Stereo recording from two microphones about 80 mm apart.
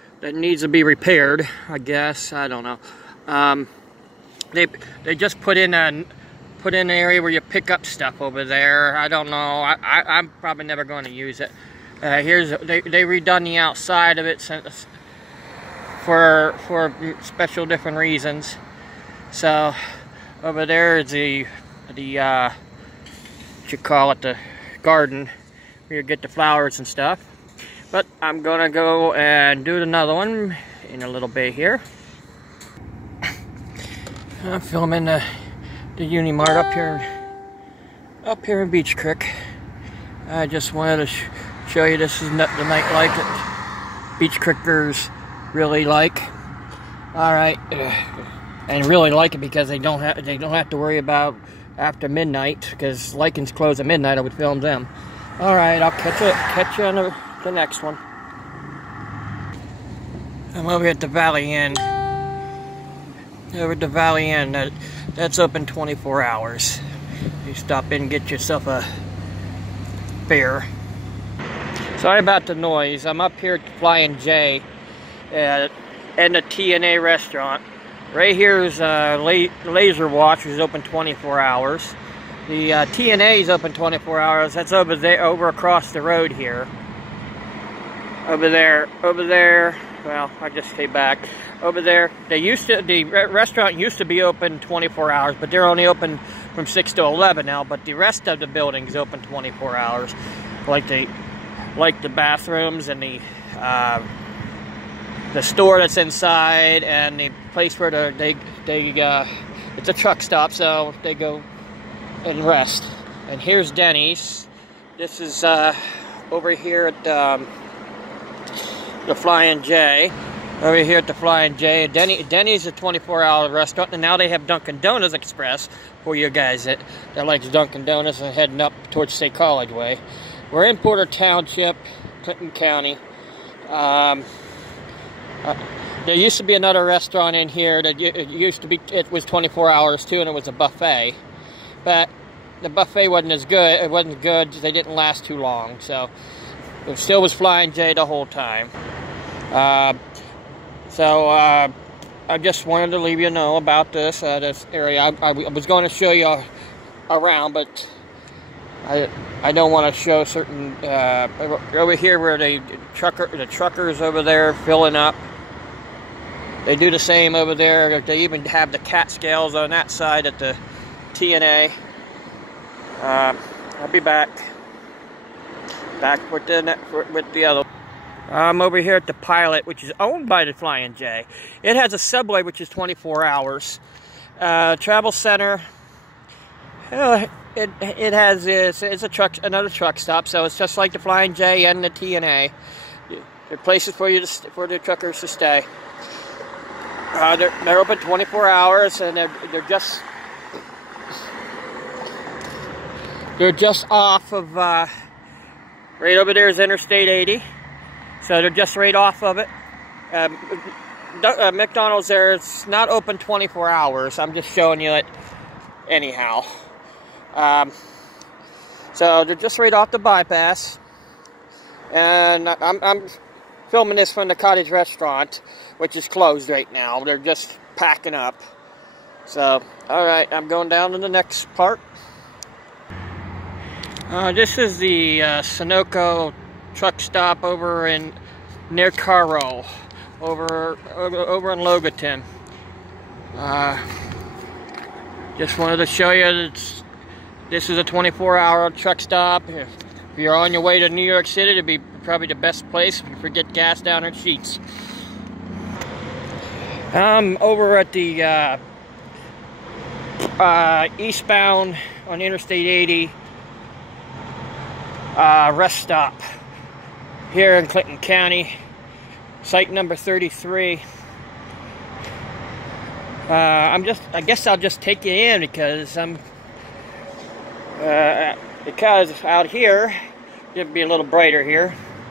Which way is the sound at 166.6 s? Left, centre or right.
Left.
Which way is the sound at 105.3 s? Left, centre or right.
Left.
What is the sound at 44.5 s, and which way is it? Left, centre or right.
Speech, left.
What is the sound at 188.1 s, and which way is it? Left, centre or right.
Speech, left.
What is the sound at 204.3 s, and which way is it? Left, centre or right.
Speech, left.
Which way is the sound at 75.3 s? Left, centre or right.
Left.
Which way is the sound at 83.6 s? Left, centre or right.
Left.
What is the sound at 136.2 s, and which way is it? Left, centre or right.
Speech, left.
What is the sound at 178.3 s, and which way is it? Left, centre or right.
Speech, left.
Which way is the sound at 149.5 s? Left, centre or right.
Left.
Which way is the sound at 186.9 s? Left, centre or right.
Left.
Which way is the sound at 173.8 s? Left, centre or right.
Left.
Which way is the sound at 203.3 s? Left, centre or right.
Left.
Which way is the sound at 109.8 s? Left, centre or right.
Left.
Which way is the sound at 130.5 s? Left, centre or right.
Left.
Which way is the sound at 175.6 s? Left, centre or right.
Left.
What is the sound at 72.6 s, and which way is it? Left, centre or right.
Speech, left.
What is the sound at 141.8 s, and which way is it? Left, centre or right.
Speech, left.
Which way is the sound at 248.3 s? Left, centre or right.
Left.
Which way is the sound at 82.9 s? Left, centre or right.
Left.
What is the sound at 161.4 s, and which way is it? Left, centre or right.
Speech, left.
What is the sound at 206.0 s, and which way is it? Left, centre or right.
Speech, centre.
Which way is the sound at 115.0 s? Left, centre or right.
Left.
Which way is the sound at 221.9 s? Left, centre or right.
Left.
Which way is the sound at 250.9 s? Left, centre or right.
Left.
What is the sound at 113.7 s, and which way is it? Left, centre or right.
Speech, left.